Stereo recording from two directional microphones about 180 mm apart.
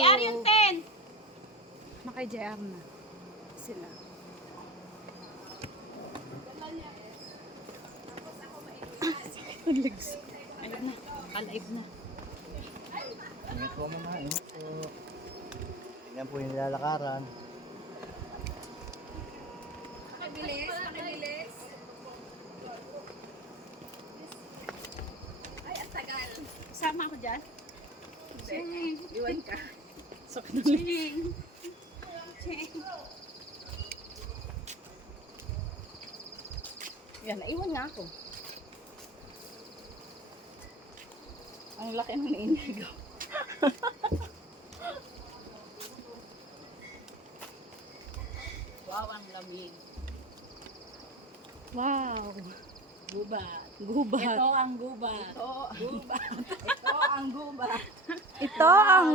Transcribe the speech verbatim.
J R yung ten. Naka J R na sila. Ayun na, ka-live na. Ingat po muna, ingat po. Tingnan po yung nilalakaran. Makibilis, makibilis. Ay, ang tagal. Sama ako dyan. Ching. Iwan ka. Ching. Ching. Yan, naiwan nga ako. Ang laki ng inigo. Wow, ang lamig. Wow. Gubat. Gubat. Ito ang gubat. Ito, gubat. Ito ang gubat. Ito ang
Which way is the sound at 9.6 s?
25° right (ahead or behind).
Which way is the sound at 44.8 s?
10° right (ahead or behind).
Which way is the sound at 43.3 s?
15° right (ahead or behind).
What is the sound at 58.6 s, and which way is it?
Speech, 15° right (ahead or behind).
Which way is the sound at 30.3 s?
40° right (ahead or behind).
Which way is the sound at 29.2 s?
65° right (ahead or behind).